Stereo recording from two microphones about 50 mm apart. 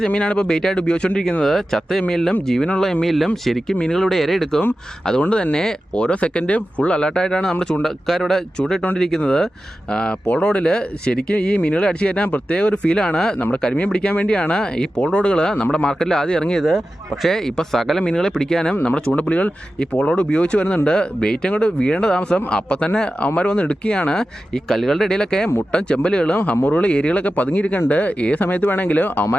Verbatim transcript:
ചെമ്മീനാണ് ഇപ്പോൾ ബെയ്റ്റായിട്ട് ഉപയോഗിച്ചുകൊണ്ടിരിക്കുന്നത്. ചത്ത ചെമ്മീനിലും ജീവനുള്ള ചെമ്മീനിലും ശരിക്കും മീനുകളുടെ ഇരയെടുക്കും. അതുകൊണ്ട് തന്നെ ഓരോ സെക്കൻഡും ഫുൾ അലർട്ടായിട്ടാണ് നമ്മുടെ ചൂണ്ടക്കാരുടെ ചൂണ്ടയിട്ടുകൊണ്ടിരിക്കുന്നത്. പോൾ റോഡിൽ ശരിക്കും ഈ മീനുകളെ അടിച്ചു കയറ്റാൻ പ്രത്യേക ഒരു ഫീലാണ്. നമ്മുടെ കരിമീൻ പിടിക്കാൻ വേണ്ടിയാണ് ഈ പോൾ റോഡുകൾ നമ്മുടെ മാർക്കറ്റിൽ ആദ്യം ഇറങ്ങിയത്. പക്ഷേ ഇപ്പോൾ സകല മീനുകളെ പിടിക്കാനും നമ്മുടെ ചൂണ്ടപ്പുലികൾ ഈ പോൾ റോഡ് ഉപയോഗിച്ച് വരുന്നുണ്ട്. ബെയ്റ്റ് അങ്ങോട്ട് വീഴേണ്ട താമസം അപ്പം തന്നെ അവന്മാർ വന്ന് എടുക്കുകയാണ്. ഈ കല്ലുകളുടെ ഇടയിലൊക്കെ മുട്ടൻ ചെമ്പലുകളും ഹമ്മൂറുകളും ഏരിയകളൊക്കെ പതുങ്ങിയിരിക്കുന്നുണ്ട്. ഏത് സമയത്ത് വേണമെങ്കിലും അവന്മാർ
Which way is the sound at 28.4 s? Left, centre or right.
Left.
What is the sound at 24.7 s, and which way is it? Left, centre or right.
Speech, centre.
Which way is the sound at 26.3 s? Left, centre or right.
Left.